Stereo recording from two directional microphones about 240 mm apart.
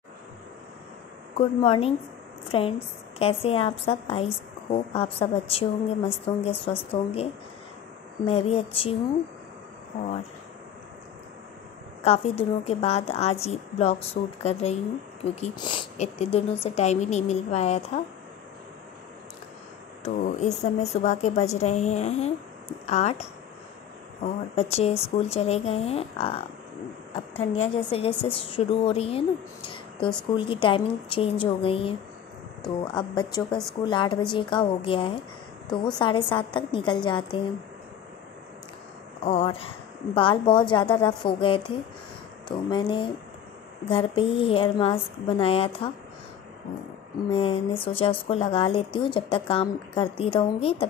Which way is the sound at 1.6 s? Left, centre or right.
Left.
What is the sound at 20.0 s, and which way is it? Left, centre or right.
A woman's voice, left.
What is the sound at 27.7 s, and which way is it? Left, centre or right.
A woman's voice, left.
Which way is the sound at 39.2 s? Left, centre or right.
Left.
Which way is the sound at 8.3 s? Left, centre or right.
Left.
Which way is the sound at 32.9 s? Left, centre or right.
Centre.